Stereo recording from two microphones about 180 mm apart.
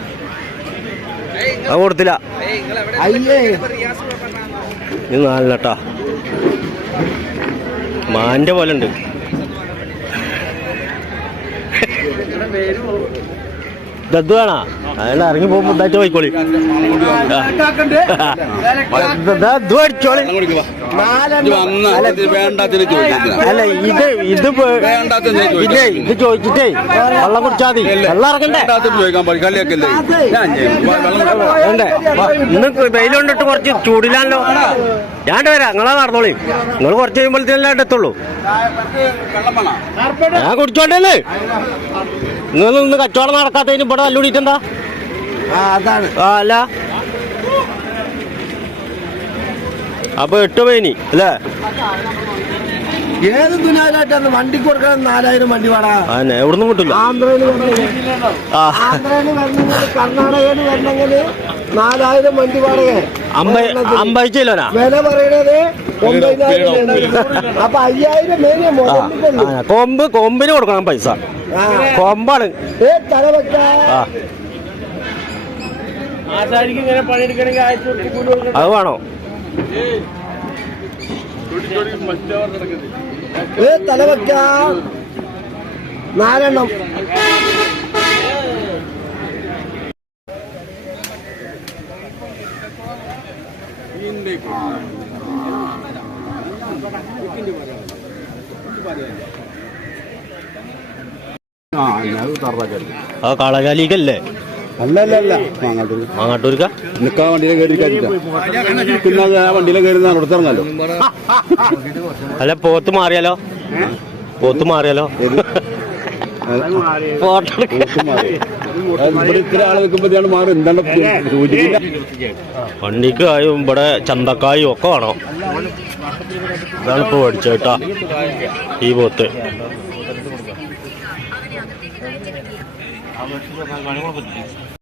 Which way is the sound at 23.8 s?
30° left (ahead or behind).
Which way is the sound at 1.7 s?
15° left (ahead or behind).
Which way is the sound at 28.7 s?
70° left (ahead or behind).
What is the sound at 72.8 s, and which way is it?
Speech, 40° right (ahead or behind).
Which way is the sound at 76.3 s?
40° right (ahead or behind).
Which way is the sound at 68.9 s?
20° left (ahead or behind).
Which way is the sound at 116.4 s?
5° right (ahead or behind).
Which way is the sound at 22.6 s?
65° left (ahead or behind).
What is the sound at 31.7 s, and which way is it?
A man's voice, 30° left (ahead or behind).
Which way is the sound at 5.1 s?
10° left (ahead or behind).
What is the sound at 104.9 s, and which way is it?
A man's voice, 25° right (ahead or behind).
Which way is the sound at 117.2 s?
5° right (ahead or behind).